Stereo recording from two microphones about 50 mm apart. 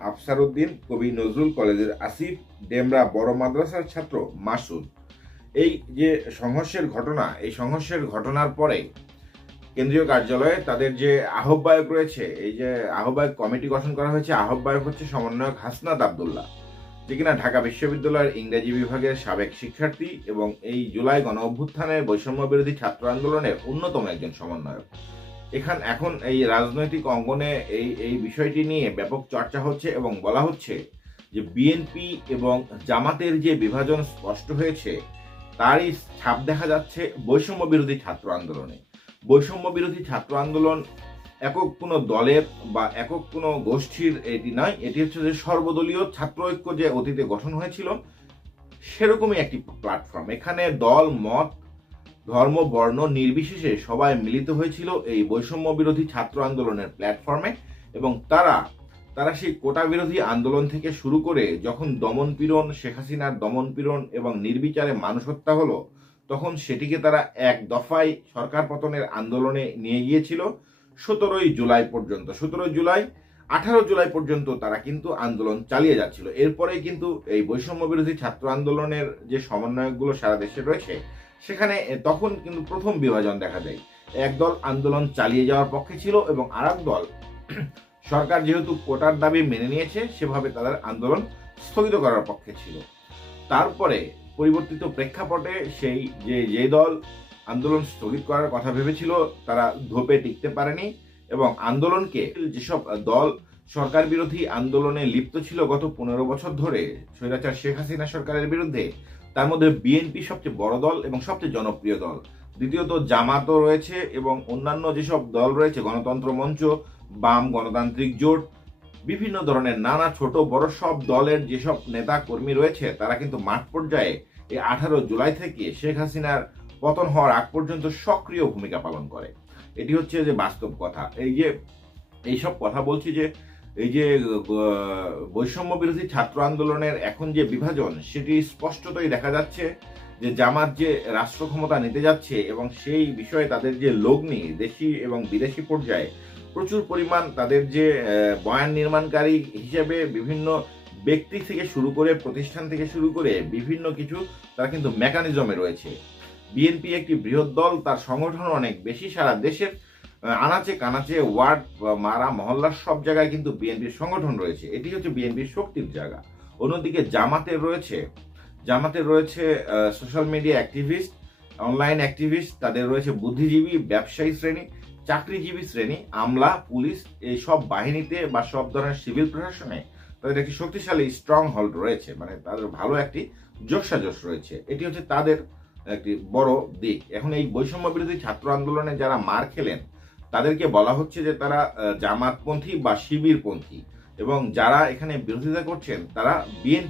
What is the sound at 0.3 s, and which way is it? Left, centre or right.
Speech, centre.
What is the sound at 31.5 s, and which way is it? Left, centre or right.
Speech, right.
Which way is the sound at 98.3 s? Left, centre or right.
Right.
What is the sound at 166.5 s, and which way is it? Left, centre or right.
Speech, right.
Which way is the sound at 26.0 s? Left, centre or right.
Centre.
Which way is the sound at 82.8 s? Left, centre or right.
Right.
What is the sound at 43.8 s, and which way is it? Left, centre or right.
A man's voice, right.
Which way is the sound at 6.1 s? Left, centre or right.
Centre.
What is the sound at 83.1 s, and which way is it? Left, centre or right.
A man's voice, centre.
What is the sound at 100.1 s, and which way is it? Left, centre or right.
Speech, centre.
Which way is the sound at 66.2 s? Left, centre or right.
Right.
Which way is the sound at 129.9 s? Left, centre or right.
Right.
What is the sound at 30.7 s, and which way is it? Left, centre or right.
A man's voice, centre.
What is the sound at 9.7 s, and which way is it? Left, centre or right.
Speech, centre.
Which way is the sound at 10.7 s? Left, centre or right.
Right.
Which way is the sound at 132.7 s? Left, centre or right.
Right.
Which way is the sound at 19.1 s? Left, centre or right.
Right.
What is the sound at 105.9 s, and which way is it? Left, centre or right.
Speech, centre.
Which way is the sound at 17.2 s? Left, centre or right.
Right.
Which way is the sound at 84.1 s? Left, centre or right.
Right.